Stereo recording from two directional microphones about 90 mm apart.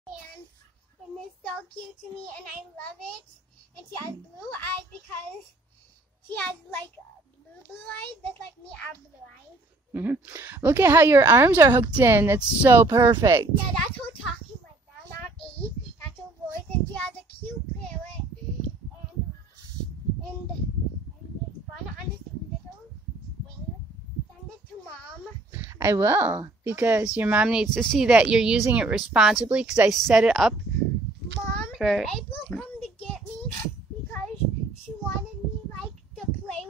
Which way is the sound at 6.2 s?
20° left (ahead or behind).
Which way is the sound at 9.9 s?
20° right (ahead or behind).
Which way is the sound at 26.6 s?
20° right (ahead or behind).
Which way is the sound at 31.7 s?
5° left (ahead or behind).